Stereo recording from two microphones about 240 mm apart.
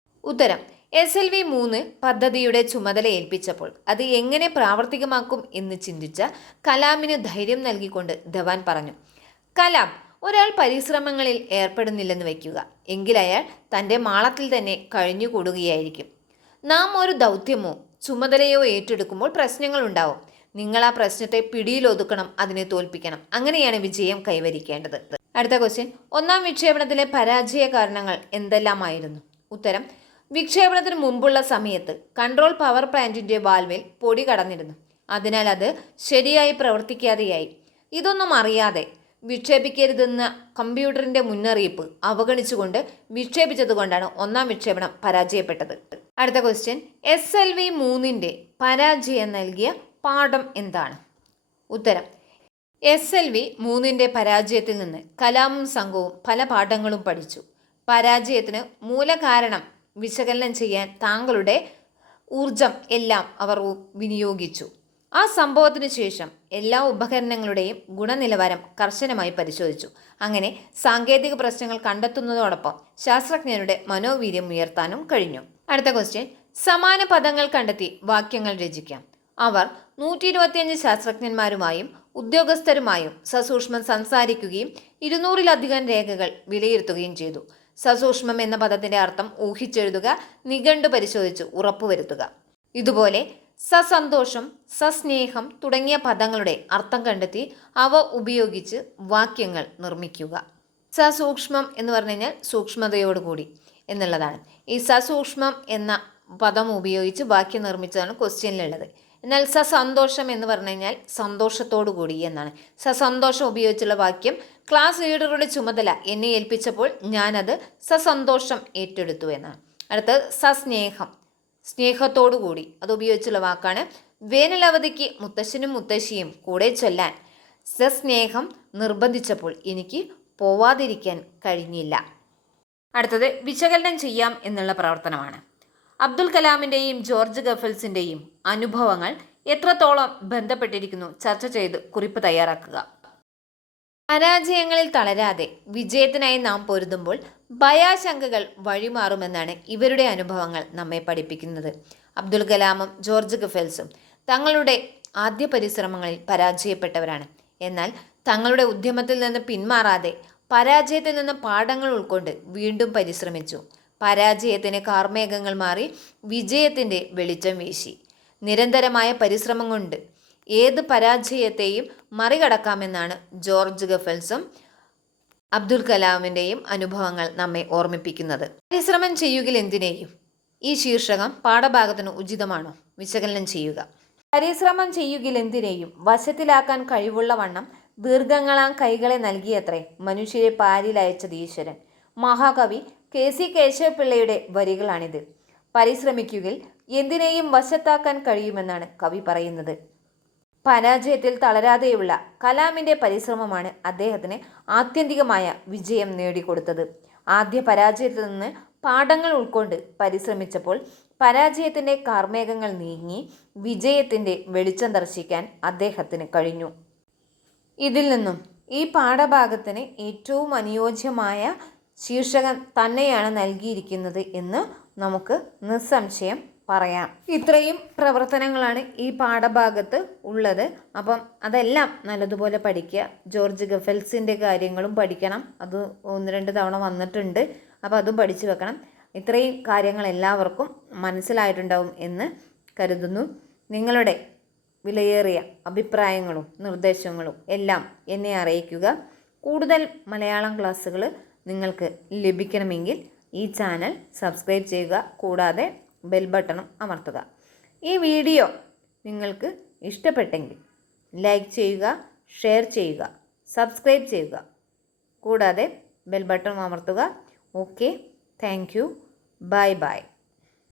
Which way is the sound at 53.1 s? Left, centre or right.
Centre.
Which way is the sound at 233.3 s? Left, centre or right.
Centre.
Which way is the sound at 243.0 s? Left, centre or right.
Centre.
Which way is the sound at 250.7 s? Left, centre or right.
Centre.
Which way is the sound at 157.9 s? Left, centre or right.
Centre.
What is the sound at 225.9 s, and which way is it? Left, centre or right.
A woman's voice, centre.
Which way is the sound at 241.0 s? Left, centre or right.
Centre.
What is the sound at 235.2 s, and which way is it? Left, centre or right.
A woman's voice, centre.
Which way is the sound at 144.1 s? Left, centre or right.
Centre.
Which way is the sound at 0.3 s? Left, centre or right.
Centre.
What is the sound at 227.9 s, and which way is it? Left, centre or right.
A woman's voice, centre.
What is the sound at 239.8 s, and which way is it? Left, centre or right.
A woman's voice, centre.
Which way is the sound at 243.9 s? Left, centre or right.
Centre.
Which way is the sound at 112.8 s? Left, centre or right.
Centre.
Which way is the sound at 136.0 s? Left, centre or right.
Centre.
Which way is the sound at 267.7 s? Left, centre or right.
Centre.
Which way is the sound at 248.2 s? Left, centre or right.
Centre.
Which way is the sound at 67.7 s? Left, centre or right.
Centre.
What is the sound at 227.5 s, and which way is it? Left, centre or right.
A woman's voice, left.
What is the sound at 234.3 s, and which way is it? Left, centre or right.
A woman's voice, centre.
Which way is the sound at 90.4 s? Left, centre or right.
Centre.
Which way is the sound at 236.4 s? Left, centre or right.
Centre.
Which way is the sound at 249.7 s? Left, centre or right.
Centre.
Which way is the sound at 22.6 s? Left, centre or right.
Centre.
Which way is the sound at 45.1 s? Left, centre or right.
Centre.